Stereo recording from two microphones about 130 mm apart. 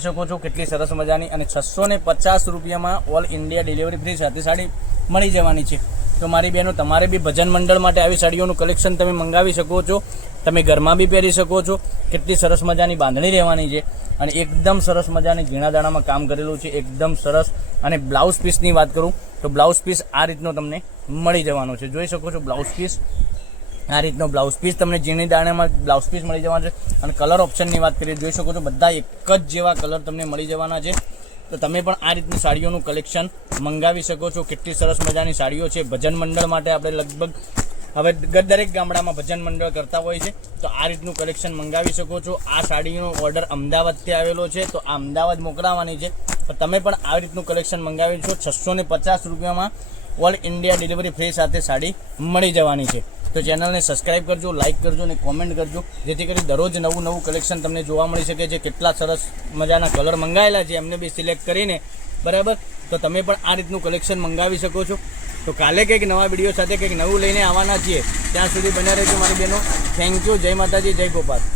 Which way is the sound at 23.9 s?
25° right (ahead or behind).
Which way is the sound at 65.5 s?
75° right (ahead or behind).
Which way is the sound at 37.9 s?
75° right (ahead or behind).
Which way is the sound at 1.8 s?
35° right (ahead or behind).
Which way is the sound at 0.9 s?
40° right (ahead or behind).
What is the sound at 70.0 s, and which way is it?
Speech, 60° right (ahead or behind).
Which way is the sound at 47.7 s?
50° right (ahead or behind).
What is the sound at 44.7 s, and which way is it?
Speech, 50° right (ahead or behind).